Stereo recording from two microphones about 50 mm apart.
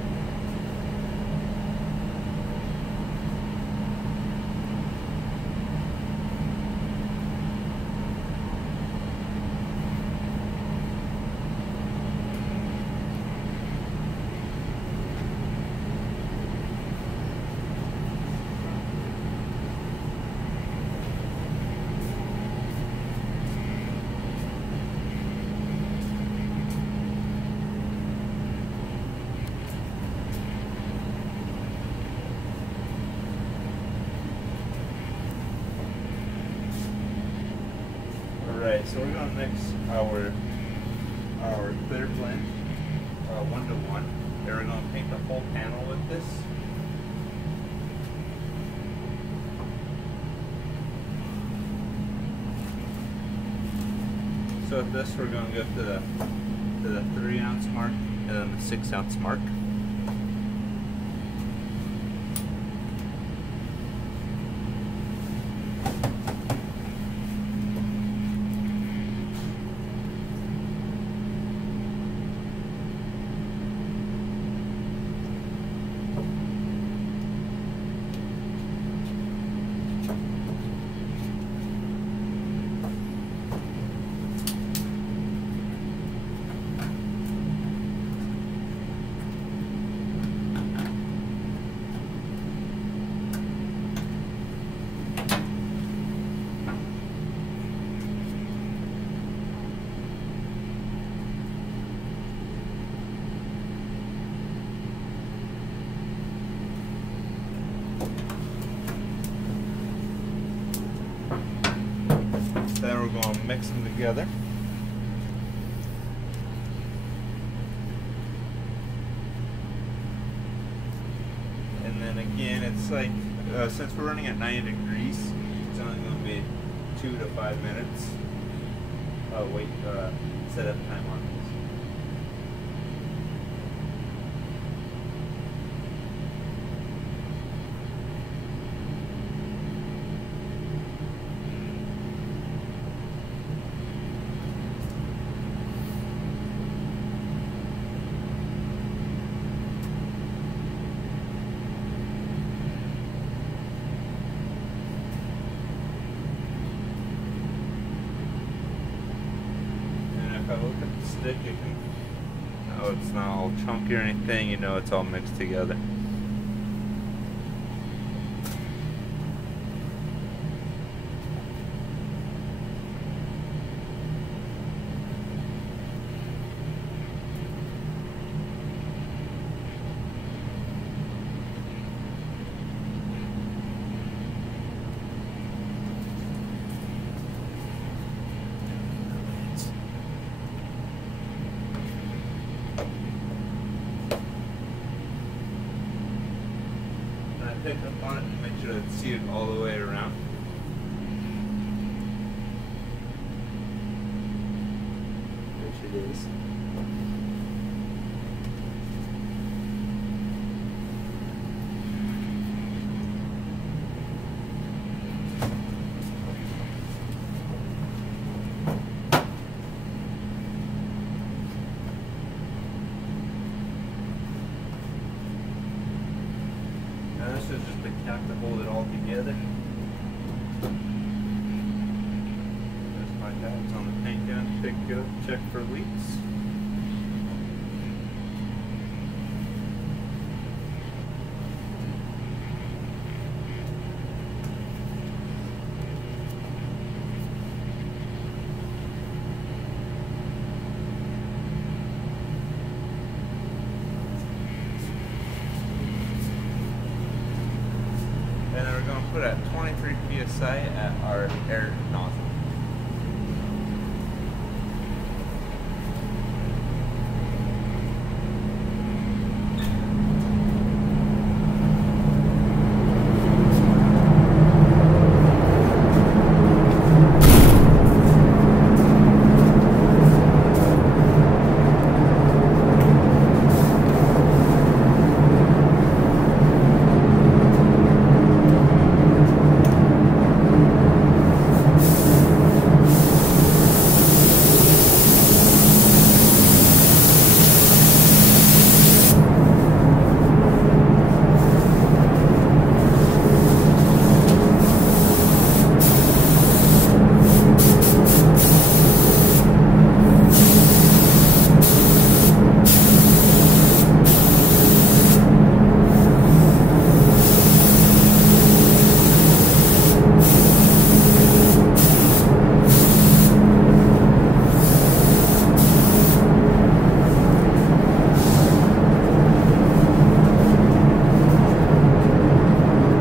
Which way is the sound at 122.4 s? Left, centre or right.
Centre.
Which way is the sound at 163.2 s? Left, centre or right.
Left.